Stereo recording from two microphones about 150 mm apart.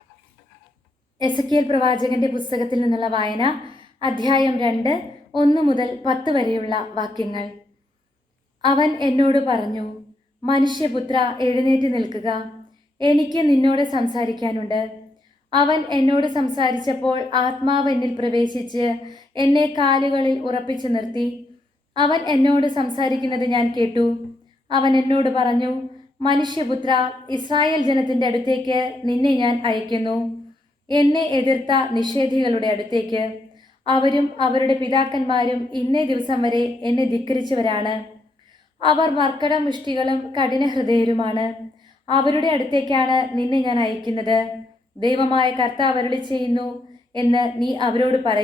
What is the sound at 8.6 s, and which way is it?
A woman's voice, 30° right (ahead or behind).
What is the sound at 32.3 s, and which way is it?
A woman's voice, 30° right (ahead or behind).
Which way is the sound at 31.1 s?
30° right (ahead or behind).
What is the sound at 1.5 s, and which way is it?
A woman's voice, 30° right (ahead or behind).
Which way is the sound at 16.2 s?
30° right (ahead or behind).